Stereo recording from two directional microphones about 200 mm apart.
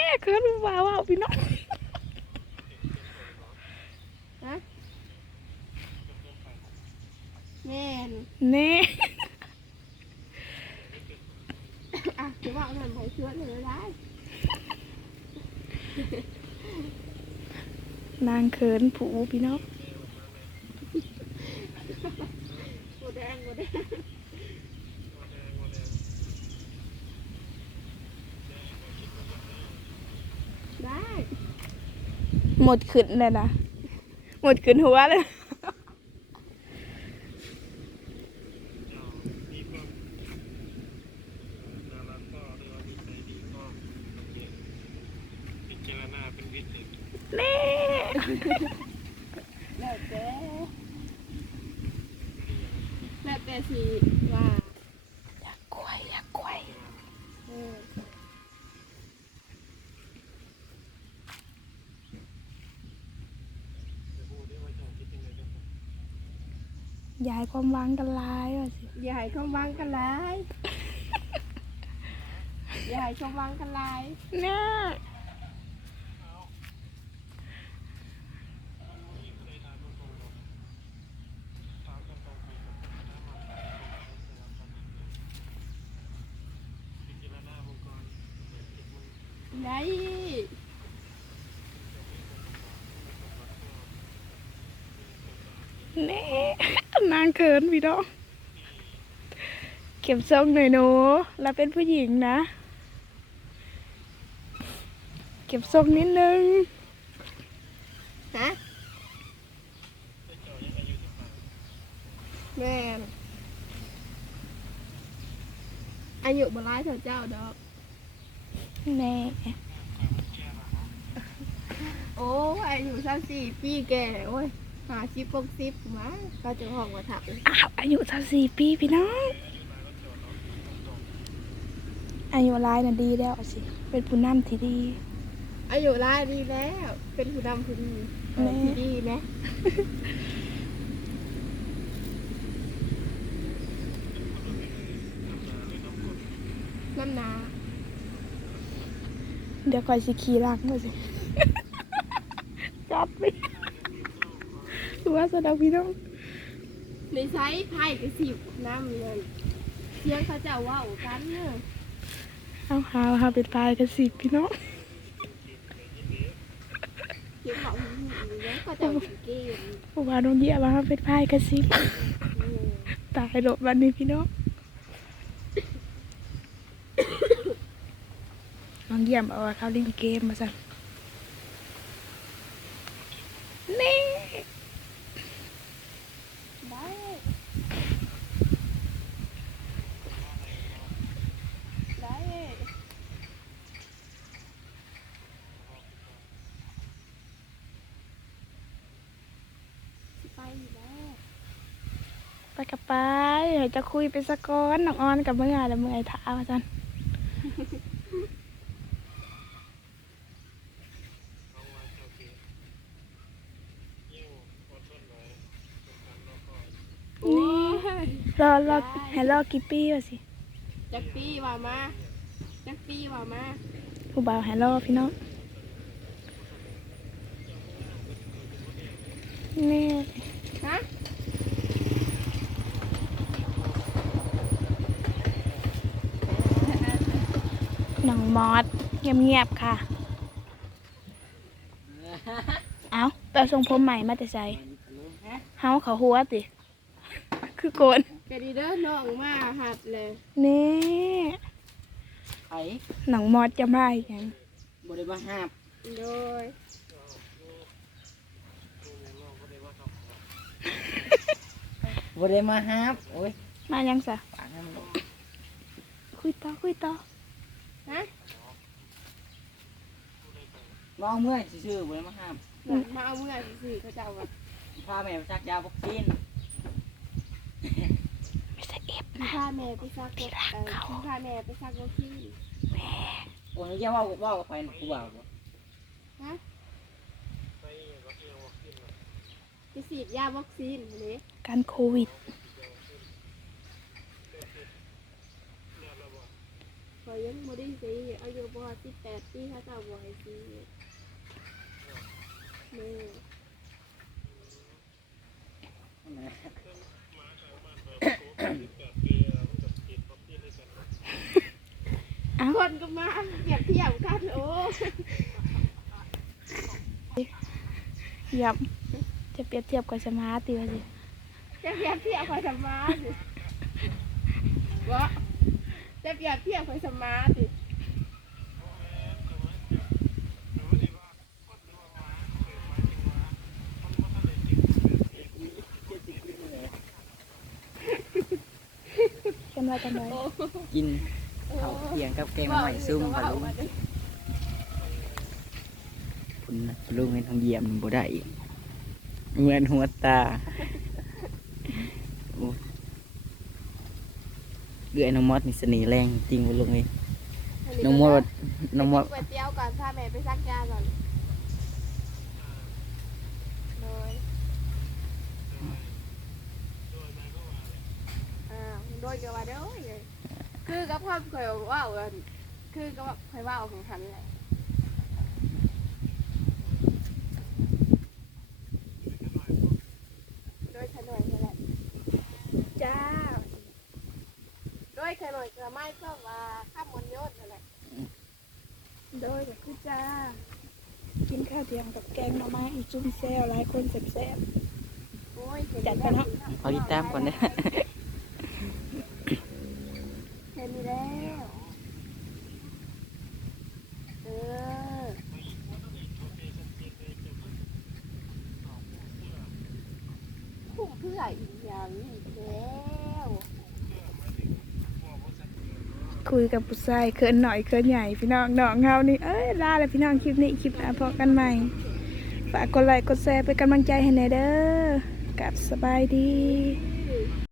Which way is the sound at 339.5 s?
Centre (ahead or behind).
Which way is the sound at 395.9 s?
35° left (ahead or behind).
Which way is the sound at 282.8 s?
5° right (ahead or behind).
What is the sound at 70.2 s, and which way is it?
Cough, 10° right (ahead or behind).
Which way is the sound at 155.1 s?
10° left (ahead or behind).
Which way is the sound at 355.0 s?
5° right (ahead or behind).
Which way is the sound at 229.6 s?
60° right (ahead or behind).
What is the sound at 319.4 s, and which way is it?
Speech, centre (ahead or behind).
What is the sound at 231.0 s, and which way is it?
Vehicle, 40° right (ahead or behind).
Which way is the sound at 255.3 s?
Centre (ahead or behind).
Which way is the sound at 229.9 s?
50° right (ahead or behind).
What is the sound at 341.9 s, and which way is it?
Speech, 10° right (ahead or behind).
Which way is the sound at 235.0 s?
35° left (ahead or behind).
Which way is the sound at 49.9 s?
5° right (ahead or behind).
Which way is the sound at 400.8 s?
Centre (ahead or behind).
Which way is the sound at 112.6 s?
40° right (ahead or behind).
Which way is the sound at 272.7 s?
35° right (ahead or behind).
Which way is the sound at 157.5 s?
30° right (ahead or behind).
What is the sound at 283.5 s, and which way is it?
Speech, 25° left (ahead or behind).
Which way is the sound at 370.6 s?
5° right (ahead or behind).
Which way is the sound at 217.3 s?
5° right (ahead or behind).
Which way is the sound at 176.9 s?
10° right (ahead or behind).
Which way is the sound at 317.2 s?
Centre (ahead or behind).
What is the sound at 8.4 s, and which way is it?
Chicken, 5° right (ahead or behind).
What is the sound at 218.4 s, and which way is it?
Speech, 5° right (ahead or behind).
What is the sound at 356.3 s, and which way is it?
Speech, 30° right (ahead or behind).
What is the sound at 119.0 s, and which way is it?
A woman's voice, 5° right (ahead or behind).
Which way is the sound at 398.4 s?
15° right (ahead or behind).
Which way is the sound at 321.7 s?
5° right (ahead or behind).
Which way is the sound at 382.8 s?
45° left (ahead or behind).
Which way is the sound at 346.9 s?
5° right (ahead or behind).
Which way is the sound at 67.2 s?
10° right (ahead or behind).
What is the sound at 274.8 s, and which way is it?
Speech, 25° left (ahead or behind).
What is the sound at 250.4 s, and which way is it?
A woman's voice, 10° right (ahead or behind).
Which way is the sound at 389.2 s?
50° left (ahead or behind).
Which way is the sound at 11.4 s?
10° right (ahead or behind).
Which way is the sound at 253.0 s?
5° right (ahead or behind).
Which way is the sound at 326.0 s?
10° right (ahead or behind).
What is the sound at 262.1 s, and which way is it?
Speech, 35° left (ahead or behind).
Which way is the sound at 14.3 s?
10° right (ahead or behind).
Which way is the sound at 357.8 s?
20° right (ahead or behind).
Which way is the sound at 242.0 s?
5° right (ahead or behind).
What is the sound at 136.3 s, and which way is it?
Speech, 20° right (ahead or behind).